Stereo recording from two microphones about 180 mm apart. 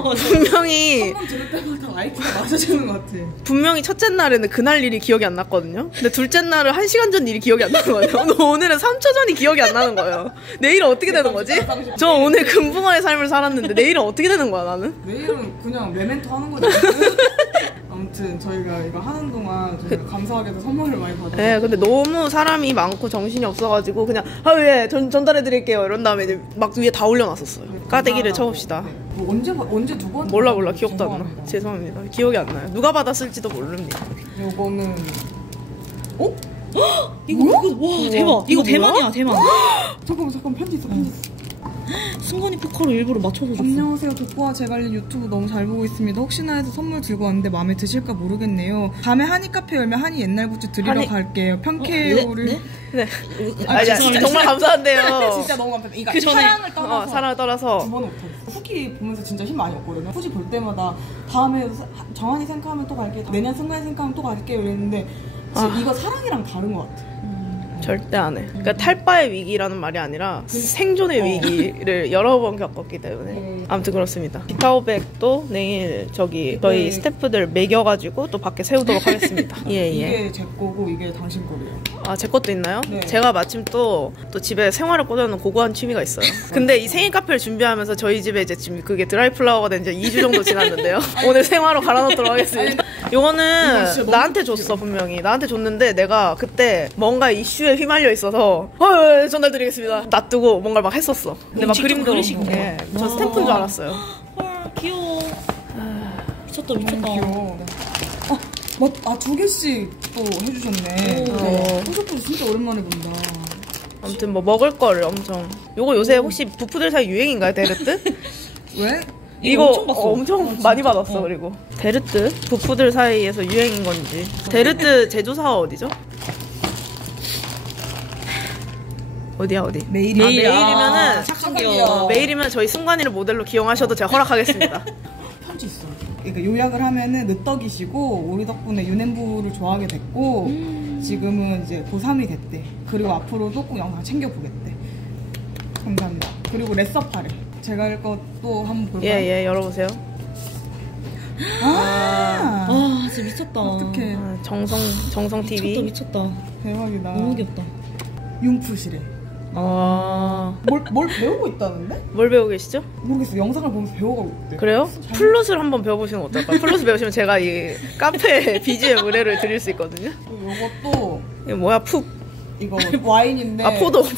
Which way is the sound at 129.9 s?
75° right (ahead or behind).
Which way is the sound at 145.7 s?
75° right (ahead or behind).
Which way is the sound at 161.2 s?
25° right (ahead or behind).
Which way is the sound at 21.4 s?
5° right (ahead or behind).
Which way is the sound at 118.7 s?
60° right (ahead or behind).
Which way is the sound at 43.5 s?
70° right (ahead or behind).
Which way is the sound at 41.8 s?
80° right.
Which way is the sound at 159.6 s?
Centre (ahead or behind).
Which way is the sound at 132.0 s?
Centre (ahead or behind).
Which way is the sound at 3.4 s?
5° left (ahead or behind).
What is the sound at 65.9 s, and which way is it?
Speech, 40° right (ahead or behind).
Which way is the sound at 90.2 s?
65° right (ahead or behind).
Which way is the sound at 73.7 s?
Centre (ahead or behind).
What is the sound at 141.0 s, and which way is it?
Speech, 40° right (ahead or behind).